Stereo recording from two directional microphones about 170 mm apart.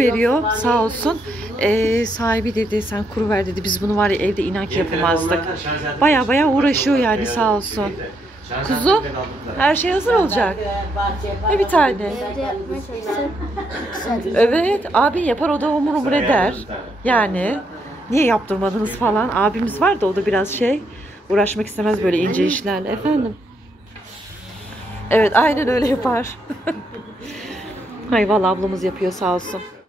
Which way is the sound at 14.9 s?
10° left (ahead or behind).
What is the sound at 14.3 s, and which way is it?
Speech, 10° left (ahead or behind).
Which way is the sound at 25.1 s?
10° left (ahead or behind).